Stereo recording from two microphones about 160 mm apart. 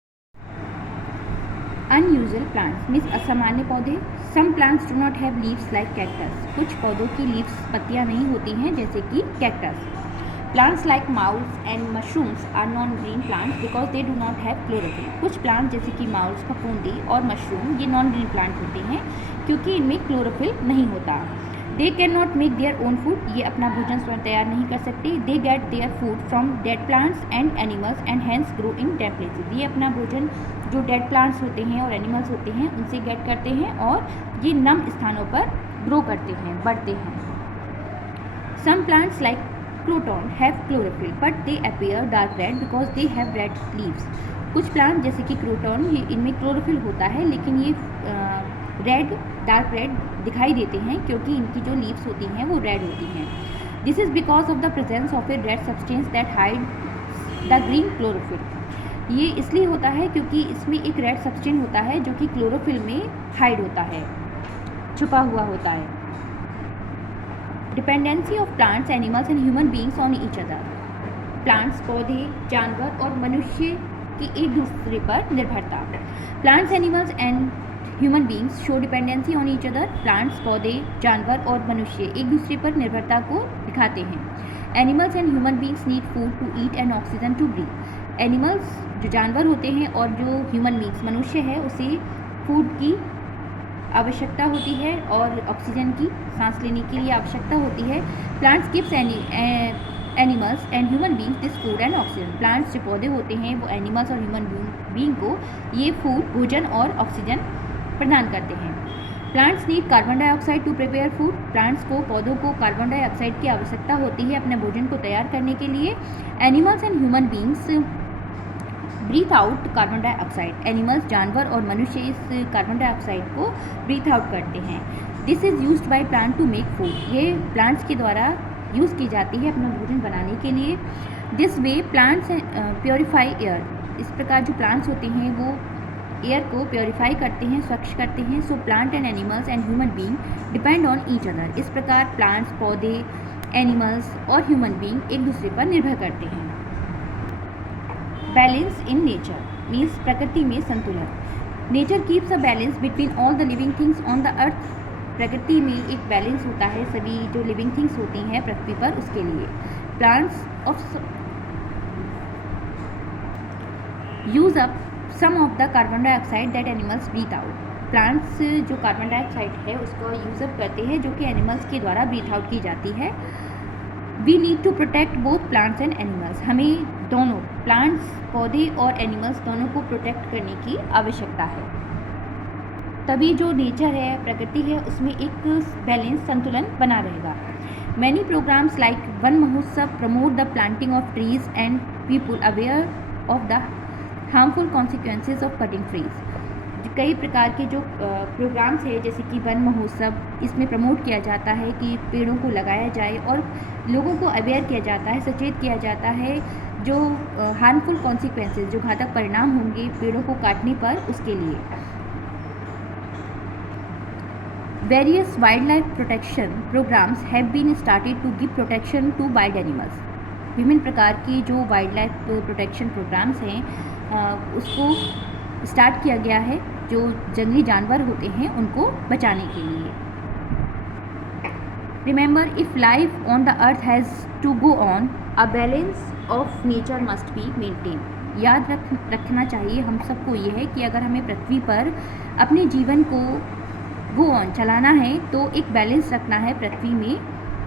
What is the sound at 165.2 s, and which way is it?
A woman's voice, 65° right (ahead or behind).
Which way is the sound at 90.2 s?
65° right (ahead or behind).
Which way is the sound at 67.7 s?
50° right (ahead or behind).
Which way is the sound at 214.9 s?
75° right (ahead or behind).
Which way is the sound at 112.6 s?
60° right (ahead or behind).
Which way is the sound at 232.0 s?
65° right (ahead or behind).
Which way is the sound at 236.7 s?
25° right (ahead or behind).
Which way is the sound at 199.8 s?
70° right (ahead or behind).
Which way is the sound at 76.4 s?
55° right (ahead or behind).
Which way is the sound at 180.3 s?
40° right (ahead or behind).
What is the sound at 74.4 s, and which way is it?
A woman's voice, 50° right (ahead or behind).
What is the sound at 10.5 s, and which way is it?
A woman's voice, 40° right (ahead or behind).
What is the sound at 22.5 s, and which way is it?
A woman's voice, 50° right (ahead or behind).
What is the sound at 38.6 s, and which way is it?
A woman's voice, 55° right (ahead or behind).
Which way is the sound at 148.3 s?
50° right (ahead or behind).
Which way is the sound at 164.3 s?
85° right.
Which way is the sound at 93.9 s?
50° right (ahead or behind).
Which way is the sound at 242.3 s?
65° right (ahead or behind).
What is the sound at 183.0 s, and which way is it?
A woman's voice, 30° right (ahead or behind).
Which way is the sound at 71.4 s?
50° right (ahead or behind).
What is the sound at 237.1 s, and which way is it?
A woman's voice, 40° right (ahead or behind).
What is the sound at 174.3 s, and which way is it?
A woman's voice, 60° right (ahead or behind).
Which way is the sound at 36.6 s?
20° right (ahead or behind).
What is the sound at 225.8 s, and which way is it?
A woman's voice, 65° right (ahead or behind).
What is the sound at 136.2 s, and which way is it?
A woman's voice, 55° right (ahead or behind).